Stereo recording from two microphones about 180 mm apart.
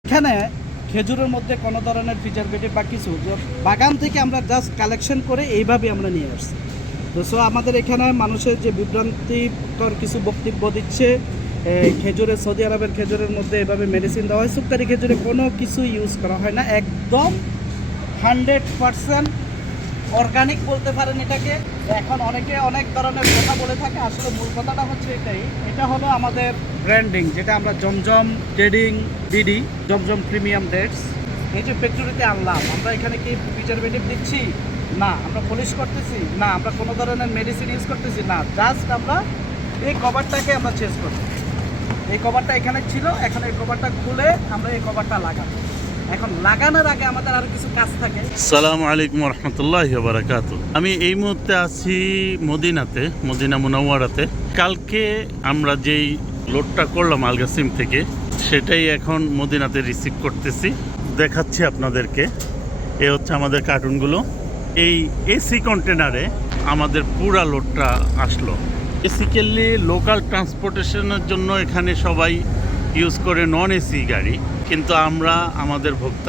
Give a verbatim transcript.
এখানে খেজুরের মধ্যে কোনো ধরনের প্রিজারভেটিভ বা কিছু বাগান থেকে আমরা জাস্ট কালেকশন করে এইভাবে আমরা নিয়ে আসছি। তো সো আমাদের এখানে মানুষের যে বিভ্রান্তিকর কিছু বক্তব্য দিচ্ছে, খেজুরের সৌদি আরবের খেজুরের মধ্যে এভাবে মেডিসিন দেওয়া হয়, সুক্কারি খেজুরে কোনো কিছু ইউজ করা হয় না, একদম হান্ড্রেড পারসেন্ট অর্গানিক বলতে পারেন এটাকে। এখন অনেকে অনেক ধরনের কথা বলে থাকে, আসলে মূল কথাটা হচ্ছে এটাই। এটা হলো আমাদের ব্র্যান্ডিং, যেটা আমরা জমজম ট্রেডিং বিডি, জমজম প্রিমিয়াম ডেটস। এই যে ফ্যাক্টরিতে আনলাম, আমরা এখানে কি প্রিজারভেটিভ দিচ্ছি না, আমরা পলিশ করতেছি না, আমরা কোনো ধরনের মেডিসিন ইউজ করতেছি না, জাস্ট আমরা এই কভারটাকে আমরা চেঞ্জ করছি। এই কভারটা এখানে ছিল, এখন এই কভারটা খুলে আমরা এই কভারটা লাগাবো। এখন লাগানোর আগে আমাদের আরো কিছু কাজ থাকে। আসসালামু আলাইকুম ওয়া রাহমাতুল্লাহি ওয়া বারাকাতুহু। আমি এই মুহূর্তে আছি মদিনাতে, মদিনা মুনাওয়ারাতে। কালকে আমরা যেই লোডটা করলাম আলগাসিম থেকে, সেটাই এখন মদিনাতে রিসিভ করতেছি। দেখাচ্ছি আপনাদেরকে, এ হচ্ছে আমাদের কার্টুনগুলো। এই এসি কন্টেনারে আমাদের পুরা লোডটা আসলো। বেসিক্যালি লোকাল ট্রান্সপোর্টেশনের জন্য এখানে সবাই ইউজ করে নন এসি গাড়ি, কিন্তু আমরা আমাদের ভোক্তা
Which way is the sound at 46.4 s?
20° left (ahead or behind).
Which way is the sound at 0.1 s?
40° left (ahead or behind).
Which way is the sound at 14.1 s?
40° left (ahead or behind).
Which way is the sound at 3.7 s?
40° left (ahead or behind).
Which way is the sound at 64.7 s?
10° left (ahead or behind).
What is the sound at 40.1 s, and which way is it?
Speech, 5° left (ahead or behind).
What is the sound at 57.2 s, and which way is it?
Speech, 5° left (ahead or behind).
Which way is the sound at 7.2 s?
40° left (ahead or behind).